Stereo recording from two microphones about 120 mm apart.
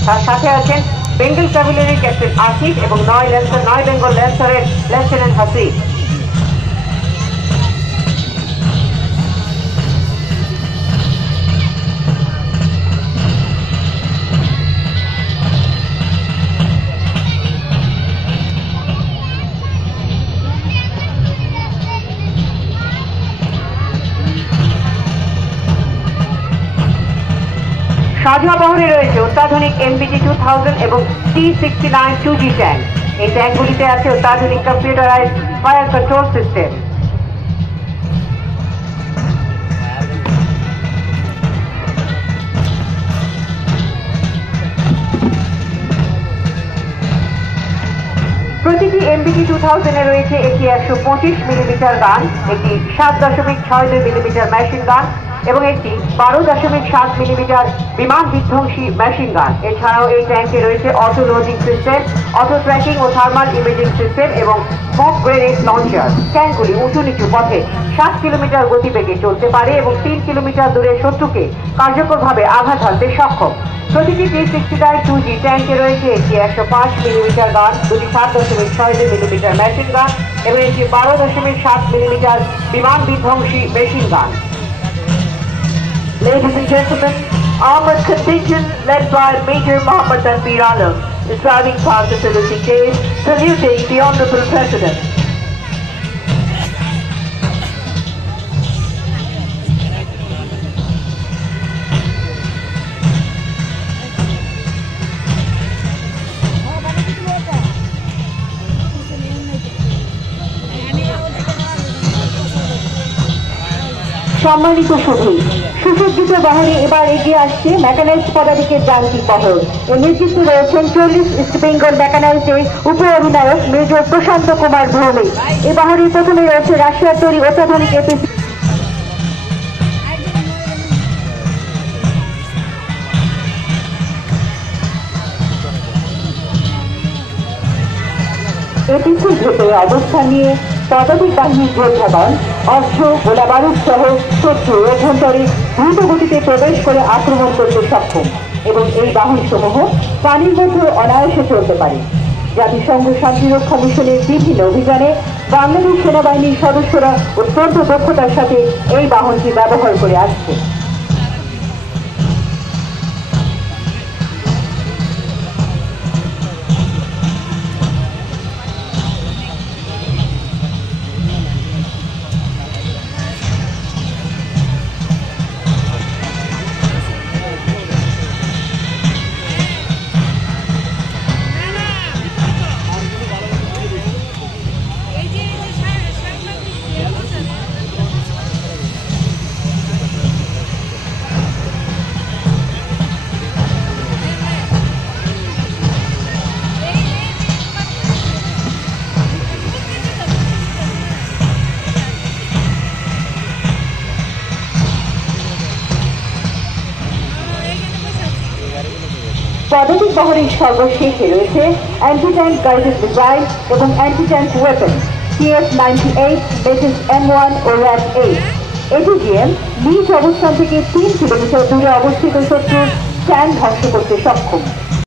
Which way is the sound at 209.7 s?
35° right (ahead or behind).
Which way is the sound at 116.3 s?
45° right (ahead or behind).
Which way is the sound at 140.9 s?
25° right (ahead or behind).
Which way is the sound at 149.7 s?
35° right (ahead or behind).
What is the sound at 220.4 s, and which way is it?
Speech, 35° right (ahead or behind).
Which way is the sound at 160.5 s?
10° right (ahead or behind).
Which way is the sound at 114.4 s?
35° right (ahead or behind).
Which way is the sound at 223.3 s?
30° right (ahead or behind).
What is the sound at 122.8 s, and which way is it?
Speech, 15° right (ahead or behind).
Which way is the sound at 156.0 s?
15° right (ahead or behind).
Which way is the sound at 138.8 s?
10° right (ahead or behind).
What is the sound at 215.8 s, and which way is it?
Speech, 35° right (ahead or behind).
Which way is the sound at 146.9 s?
35° right (ahead or behind).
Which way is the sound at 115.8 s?
45° right (ahead or behind).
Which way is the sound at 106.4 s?
5° left (ahead or behind).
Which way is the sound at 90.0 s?
25° right (ahead or behind).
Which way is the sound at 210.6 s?
30° right (ahead or behind).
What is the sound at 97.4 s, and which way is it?
Music, 10° left (ahead or behind).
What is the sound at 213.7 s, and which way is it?
Speech, 30° right (ahead or behind).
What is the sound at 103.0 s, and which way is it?
Music, 5° left (ahead or behind).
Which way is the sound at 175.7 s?
Centre (ahead or behind).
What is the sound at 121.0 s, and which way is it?
Speech, 15° right (ahead or behind).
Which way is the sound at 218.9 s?
25° right (ahead or behind).